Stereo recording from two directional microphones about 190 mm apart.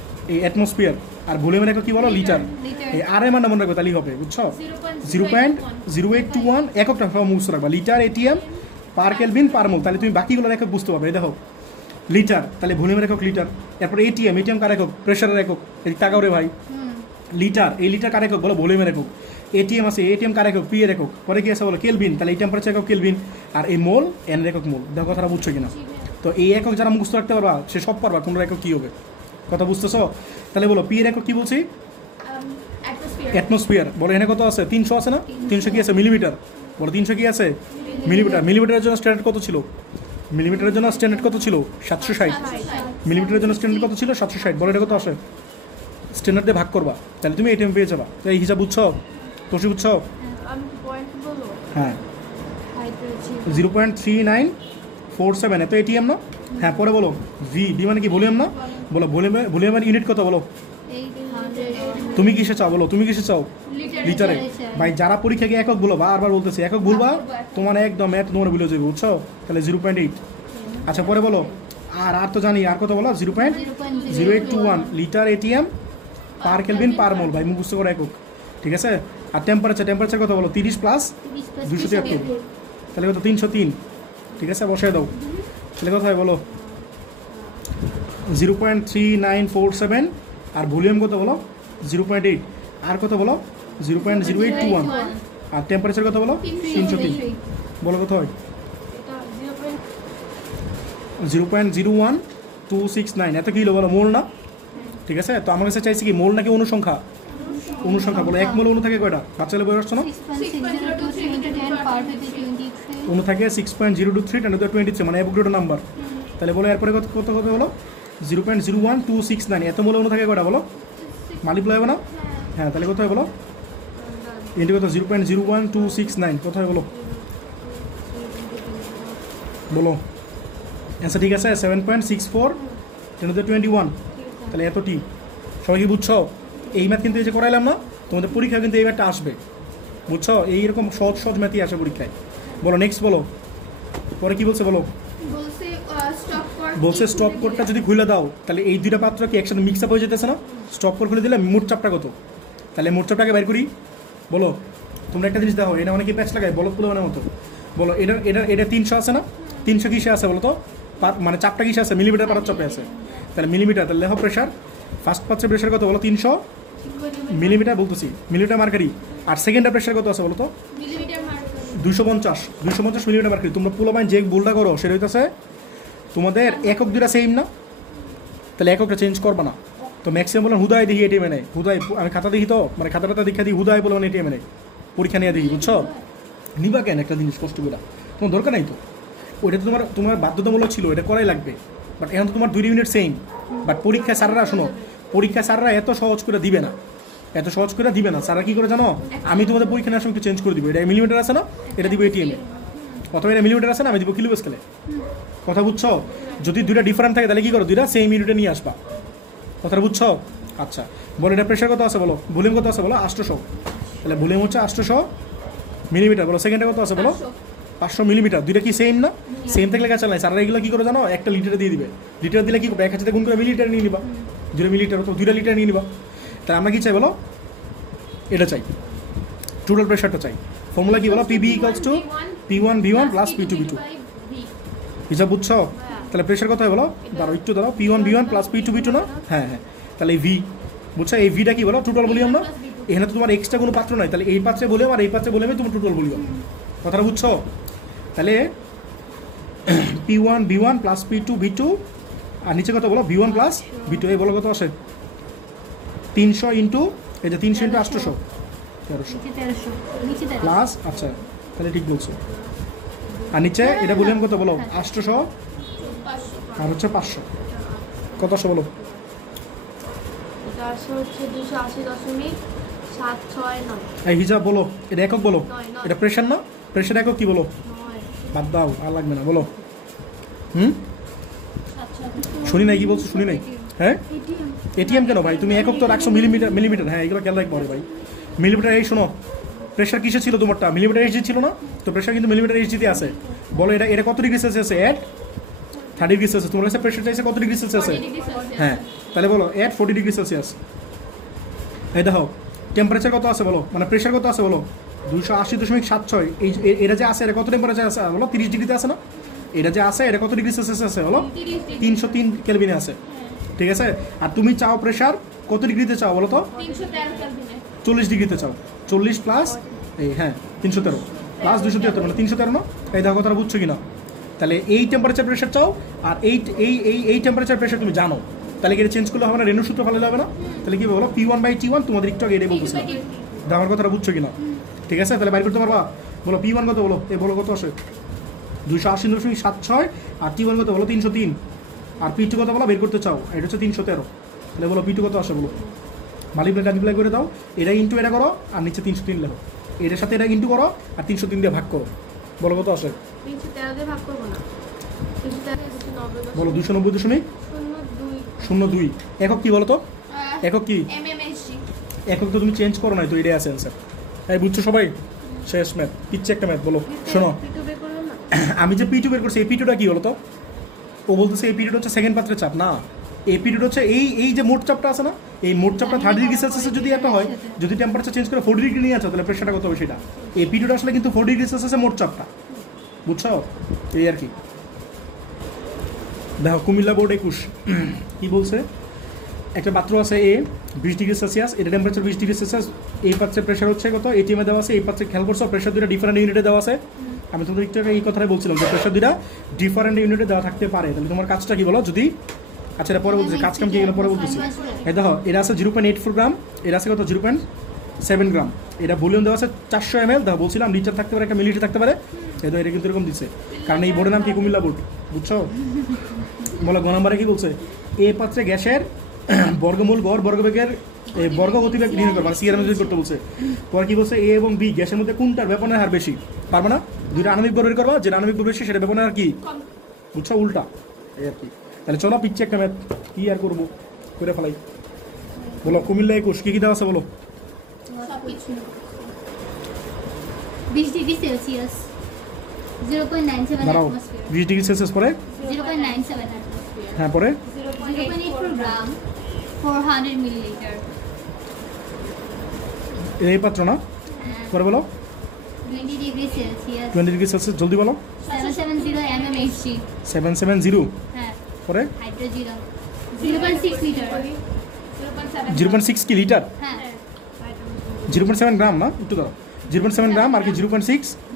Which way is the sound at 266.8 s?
55° left (ahead or behind).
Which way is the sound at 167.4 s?
60° left (ahead or behind).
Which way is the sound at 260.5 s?
55° left (ahead or behind).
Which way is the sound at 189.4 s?
60° left (ahead or behind).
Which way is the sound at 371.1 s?
60° left (ahead or behind).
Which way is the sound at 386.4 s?
60° left (ahead or behind).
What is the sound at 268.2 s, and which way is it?
Speech, 55° left (ahead or behind).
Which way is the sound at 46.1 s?
60° left (ahead or behind).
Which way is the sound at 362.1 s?
60° left (ahead or behind).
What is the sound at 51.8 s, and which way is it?
A man's voice, 55° left (ahead or behind).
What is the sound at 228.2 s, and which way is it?
Speech, 55° left (ahead or behind).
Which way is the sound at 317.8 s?
60° left (ahead or behind).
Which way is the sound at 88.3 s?
55° left (ahead or behind).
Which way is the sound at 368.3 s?
60° left (ahead or behind).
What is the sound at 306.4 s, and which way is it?
Speech, 60° left (ahead or behind).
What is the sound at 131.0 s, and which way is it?
Speech, 60° left (ahead or behind).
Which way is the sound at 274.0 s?
60° left (ahead or behind).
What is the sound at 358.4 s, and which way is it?
A woman's voice, 55° left (ahead or behind).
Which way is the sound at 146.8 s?
60° left (ahead or behind).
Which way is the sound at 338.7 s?
55° left (ahead or behind).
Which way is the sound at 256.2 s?
55° left (ahead or behind).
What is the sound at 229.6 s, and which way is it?
Speech, 60° left (ahead or behind).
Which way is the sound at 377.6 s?
60° left (ahead or behind).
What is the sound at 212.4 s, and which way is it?
A man's voice, 60° left (ahead or behind).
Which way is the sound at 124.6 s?
60° left (ahead or behind).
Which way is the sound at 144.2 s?
60° left (ahead or behind).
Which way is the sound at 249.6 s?
55° left (ahead or behind).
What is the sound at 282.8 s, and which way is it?
Speech, 60° left (ahead or behind).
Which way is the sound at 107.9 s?
60° left (ahead or behind).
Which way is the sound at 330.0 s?
65° left (ahead or behind).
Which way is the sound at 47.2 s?
60° left (ahead or behind).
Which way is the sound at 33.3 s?
60° left (ahead or behind).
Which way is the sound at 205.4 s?
55° left (ahead or behind).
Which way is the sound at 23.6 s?
55° left (ahead or behind).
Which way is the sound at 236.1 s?
60° left (ahead or behind).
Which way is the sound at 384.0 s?
65° left (ahead or behind).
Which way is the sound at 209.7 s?
60° left (ahead or behind).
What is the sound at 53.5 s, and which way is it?
A man's voice, 55° left (ahead or behind).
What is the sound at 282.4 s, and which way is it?
Speech, 60° left (ahead or behind).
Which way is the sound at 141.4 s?
65° left (ahead or behind).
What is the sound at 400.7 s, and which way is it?
A man's voice, 55° left (ahead or behind).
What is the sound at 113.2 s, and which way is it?
Speech, 60° left (ahead or behind).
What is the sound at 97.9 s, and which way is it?
Speech, 60° left (ahead or behind).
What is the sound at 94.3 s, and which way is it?
Speech, 60° left (ahead or behind).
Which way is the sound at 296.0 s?
60° left (ahead or behind).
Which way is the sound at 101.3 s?
60° left (ahead or behind).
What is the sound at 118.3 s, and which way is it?
Speech, 60° left (ahead or behind).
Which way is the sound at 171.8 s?
60° left (ahead or behind).